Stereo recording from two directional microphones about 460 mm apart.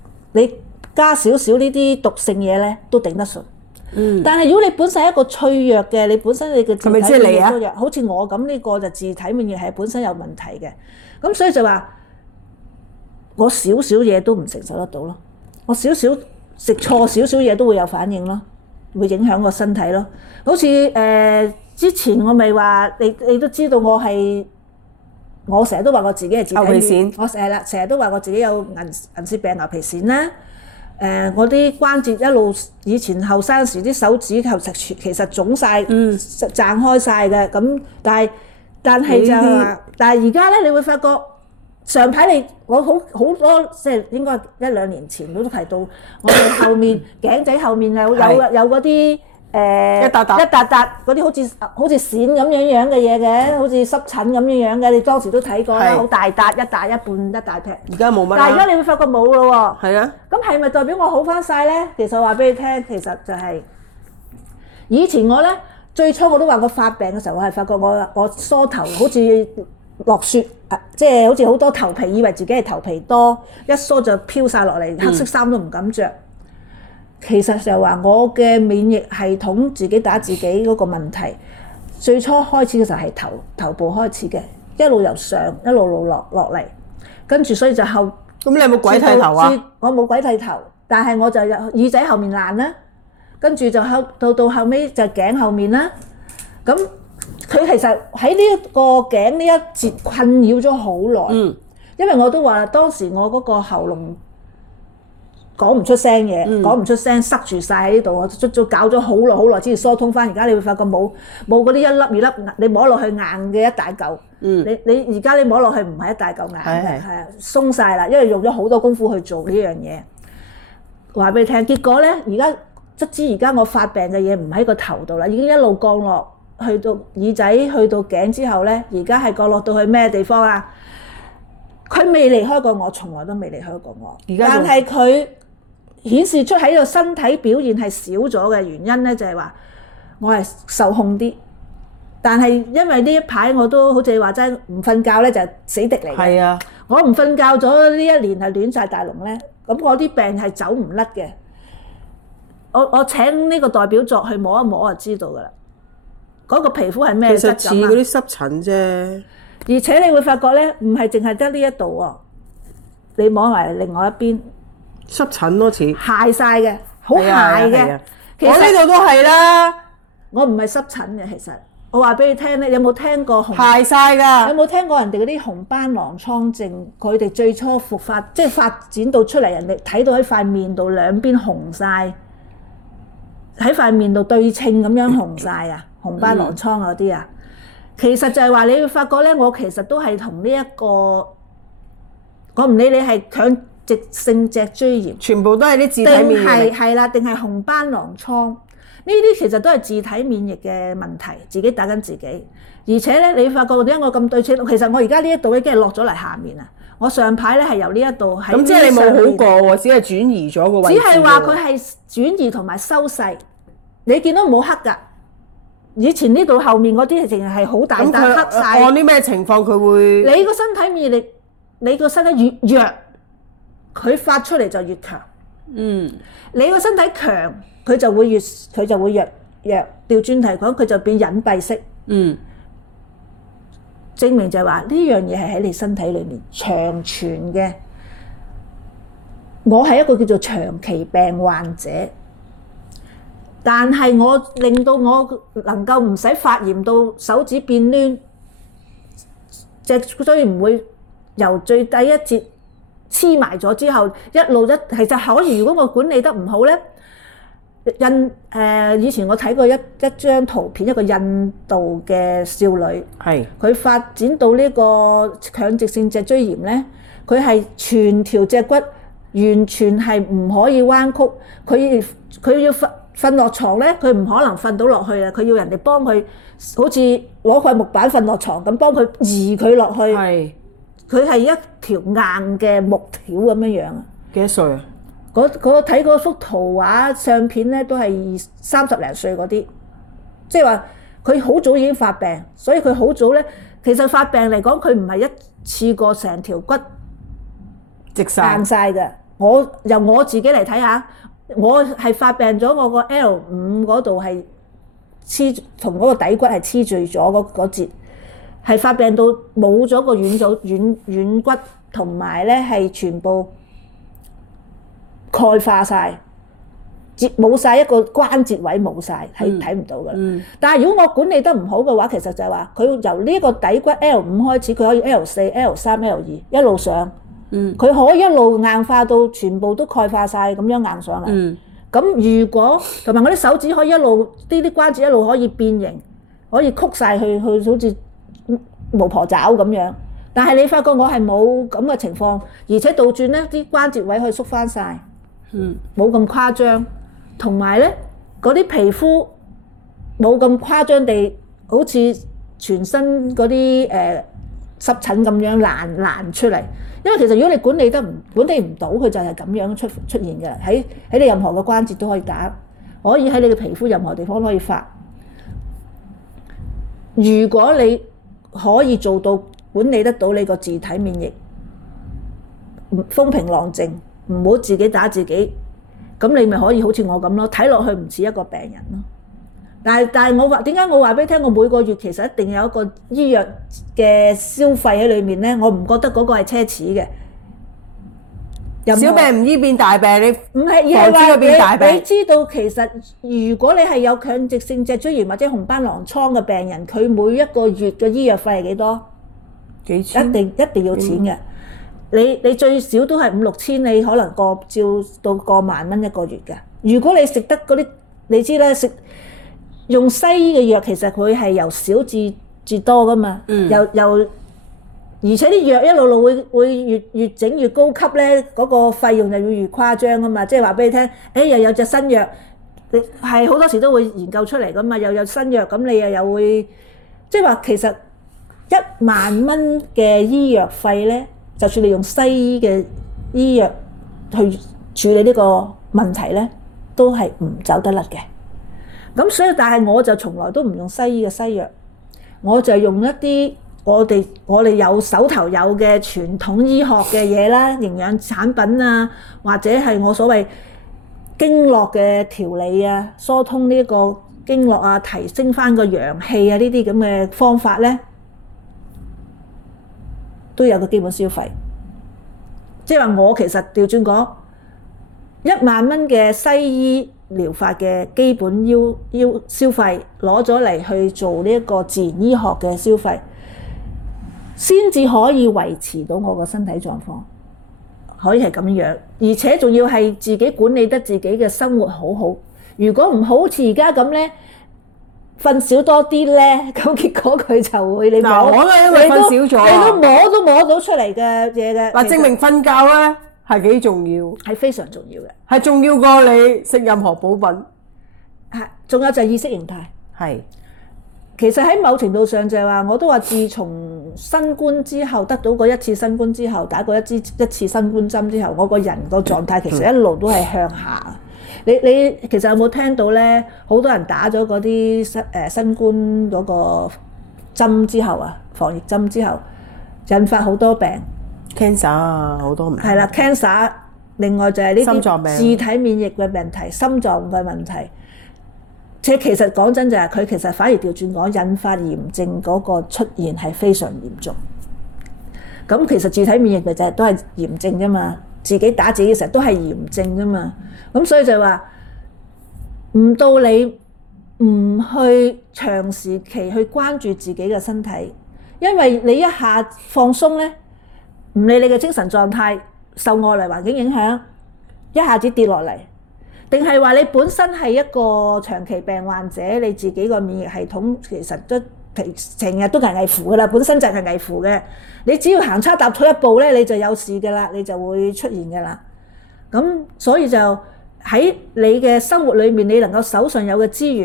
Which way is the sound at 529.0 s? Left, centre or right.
Centre.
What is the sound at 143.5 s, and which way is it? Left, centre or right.
A woman's voice, left.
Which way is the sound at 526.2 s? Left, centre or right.
Centre.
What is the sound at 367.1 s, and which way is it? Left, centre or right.
A woman's voice, left.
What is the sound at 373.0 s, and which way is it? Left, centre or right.
A woman's voice, centre.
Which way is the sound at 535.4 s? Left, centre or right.
Left.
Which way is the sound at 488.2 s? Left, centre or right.
Right.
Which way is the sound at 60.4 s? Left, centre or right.
Left.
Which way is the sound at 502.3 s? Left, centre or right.
Centre.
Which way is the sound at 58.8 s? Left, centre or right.
Left.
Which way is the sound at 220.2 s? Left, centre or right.
Left.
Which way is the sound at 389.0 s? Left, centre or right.
Right.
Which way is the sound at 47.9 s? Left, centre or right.
Left.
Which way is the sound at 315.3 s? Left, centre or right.
Centre.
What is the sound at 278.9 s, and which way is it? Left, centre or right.
A woman's voice, left.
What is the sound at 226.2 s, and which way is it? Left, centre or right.
Speech, left.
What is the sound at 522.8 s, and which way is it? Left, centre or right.
A woman's voice, centre.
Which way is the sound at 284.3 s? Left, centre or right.
Right.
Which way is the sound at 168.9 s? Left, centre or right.
Right.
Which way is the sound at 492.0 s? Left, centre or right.
Right.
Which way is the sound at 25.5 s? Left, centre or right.
Centre.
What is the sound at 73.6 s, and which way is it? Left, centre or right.
A woman's voice, left.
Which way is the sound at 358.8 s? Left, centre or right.
Centre.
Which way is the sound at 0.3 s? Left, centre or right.
Centre.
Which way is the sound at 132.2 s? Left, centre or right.
Centre.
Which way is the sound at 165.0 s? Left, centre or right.
Right.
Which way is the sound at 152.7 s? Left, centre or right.
Left.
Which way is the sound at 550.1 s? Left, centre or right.
Centre.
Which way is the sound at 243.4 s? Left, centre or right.
Left.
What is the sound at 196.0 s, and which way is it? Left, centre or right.
A woman's voice, left.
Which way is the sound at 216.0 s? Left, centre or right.
Left.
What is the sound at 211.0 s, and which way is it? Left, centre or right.
A woman's voice, left.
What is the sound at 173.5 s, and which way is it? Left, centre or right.
A woman's voice, right.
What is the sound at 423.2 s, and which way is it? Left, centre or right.
A woman's voice, left.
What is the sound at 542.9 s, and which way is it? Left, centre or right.
A woman's voice, left.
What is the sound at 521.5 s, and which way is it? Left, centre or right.
A woman's voice, right.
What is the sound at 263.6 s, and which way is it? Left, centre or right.
A woman's voice, left.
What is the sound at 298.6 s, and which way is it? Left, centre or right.
A woman's voice, centre.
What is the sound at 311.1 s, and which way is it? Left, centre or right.
Speech, left.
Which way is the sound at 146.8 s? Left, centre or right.
Left.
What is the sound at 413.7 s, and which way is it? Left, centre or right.
A woman's voice, left.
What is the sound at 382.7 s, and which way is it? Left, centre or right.
A woman's voice, left.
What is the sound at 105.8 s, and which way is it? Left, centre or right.
A woman's voice, centre.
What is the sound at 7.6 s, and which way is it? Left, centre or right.
Speech, centre.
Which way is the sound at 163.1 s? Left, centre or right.
Centre.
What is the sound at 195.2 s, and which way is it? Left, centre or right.
Speech, right.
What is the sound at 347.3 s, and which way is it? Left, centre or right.
A woman's voice, left.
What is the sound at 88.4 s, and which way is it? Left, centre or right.
Speech, right.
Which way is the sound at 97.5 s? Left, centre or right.
Left.